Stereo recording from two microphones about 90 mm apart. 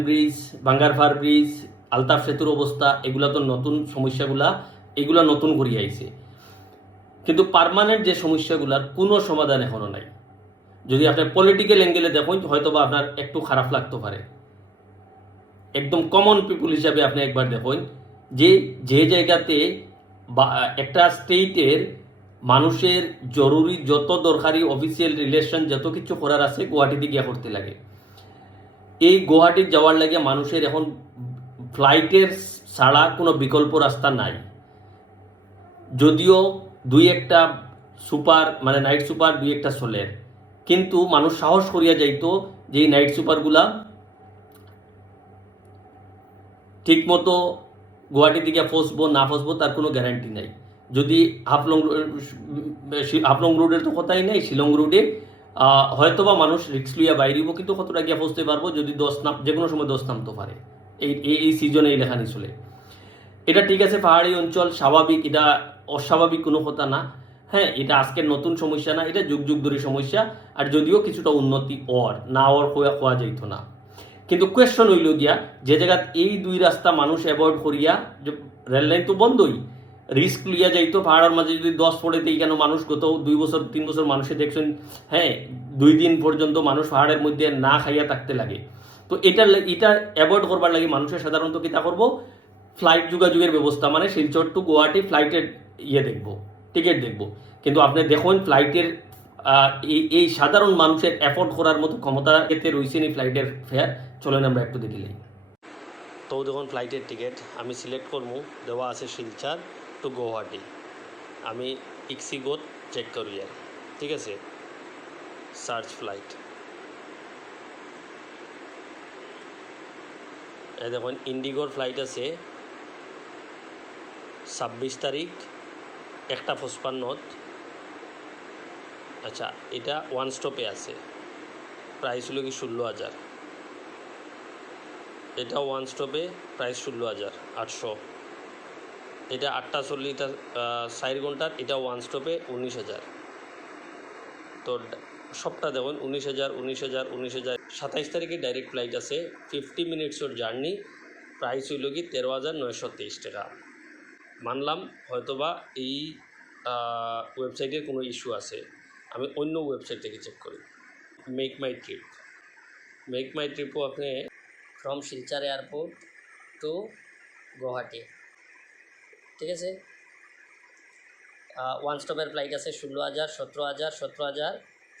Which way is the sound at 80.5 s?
65° right (ahead or behind).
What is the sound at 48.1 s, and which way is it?
A man's voice, 65° right (ahead or behind).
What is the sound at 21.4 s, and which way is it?
Speech, 75° right (ahead or behind).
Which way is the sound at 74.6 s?
15° left (ahead or behind).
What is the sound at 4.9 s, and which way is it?
Speech, 70° right (ahead or behind).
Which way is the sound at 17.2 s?
65° right (ahead or behind).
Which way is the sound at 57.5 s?
15° left (ahead or behind).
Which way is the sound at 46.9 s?
15° left (ahead or behind).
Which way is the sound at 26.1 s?
65° right (ahead or behind).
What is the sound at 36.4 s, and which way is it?
Speech, 65° right (ahead or behind).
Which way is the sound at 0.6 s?
70° right (ahead or behind).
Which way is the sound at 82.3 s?
70° right (ahead or behind).